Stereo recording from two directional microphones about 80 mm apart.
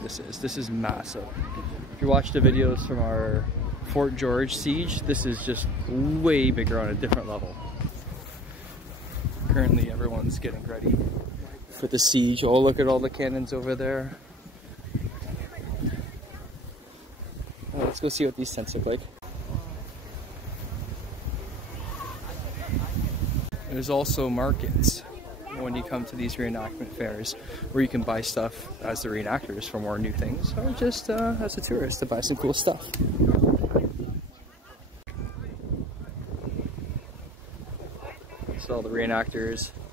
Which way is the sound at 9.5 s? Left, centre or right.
Centre.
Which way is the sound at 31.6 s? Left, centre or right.
Right.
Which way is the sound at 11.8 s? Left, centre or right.
Right.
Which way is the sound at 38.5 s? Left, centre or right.
Centre.